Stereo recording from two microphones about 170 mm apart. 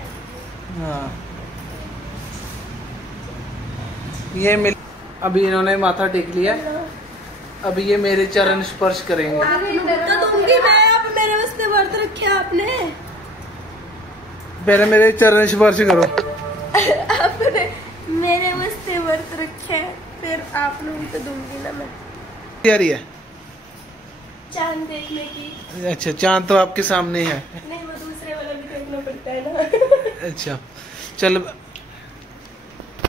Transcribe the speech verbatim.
हाँ ये मिल अभी इन्होंने माथा टेक लिया, अभी ये मेरे चरण स्पर्श करेंगे। तो दूंगी मैं, आप मेरे वास्ते व्रत रखा आपने। पहले मेरे चरण स्पर्श करो। आपने मेरे वास्ते व्रत रखे, फिर आप लोग तो दूंगी ना मैं। तैयारी है चांद देखने की। अच्छा चांद तो आपके सामने है। नहीं वो दूसरे वाला भी देखना पड़ता है ना। अच्छा चल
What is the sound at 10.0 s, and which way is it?
Chatter, 90° right.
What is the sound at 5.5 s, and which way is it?
Speech, centre (ahead or behind).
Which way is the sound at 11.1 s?
50° right (ahead or behind).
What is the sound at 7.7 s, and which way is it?
Speech, centre (ahead or behind).